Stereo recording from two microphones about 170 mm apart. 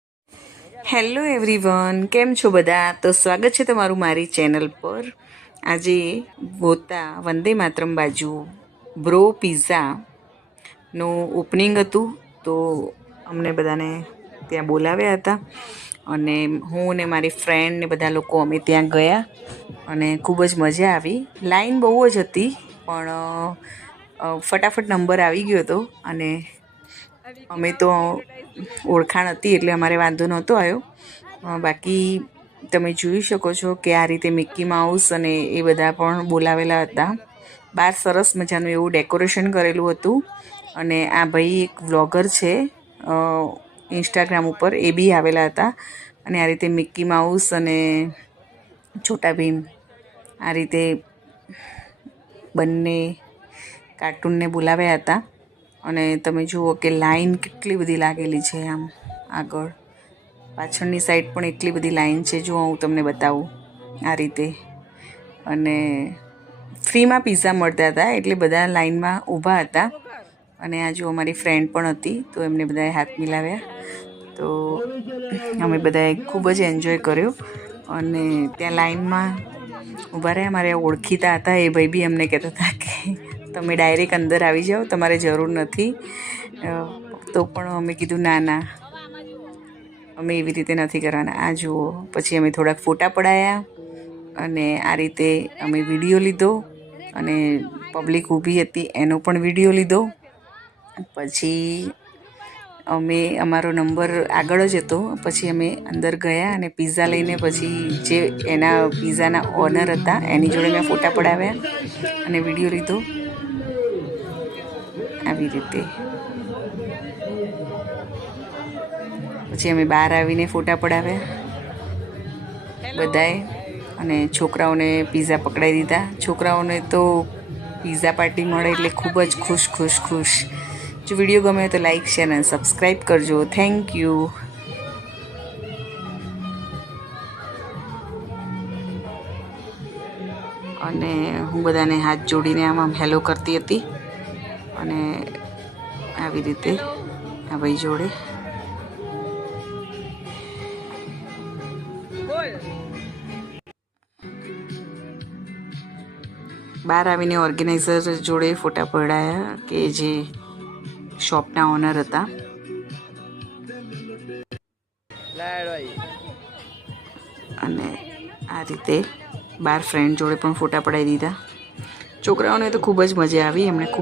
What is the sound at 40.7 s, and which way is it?
Speech, 10° right (ahead or behind).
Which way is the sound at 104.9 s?
15° right (ahead or behind).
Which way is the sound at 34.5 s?
5° left (ahead or behind).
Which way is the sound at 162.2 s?
50° left (ahead or behind).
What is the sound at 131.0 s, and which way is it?
Speech, centre (ahead or behind).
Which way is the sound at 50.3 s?
5° right (ahead or behind).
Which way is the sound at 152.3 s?
5° right (ahead or behind).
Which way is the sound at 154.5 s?
55° left (ahead or behind).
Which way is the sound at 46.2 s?
10° right (ahead or behind).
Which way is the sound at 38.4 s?
15° right (ahead or behind).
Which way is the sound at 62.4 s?
15° right (ahead or behind).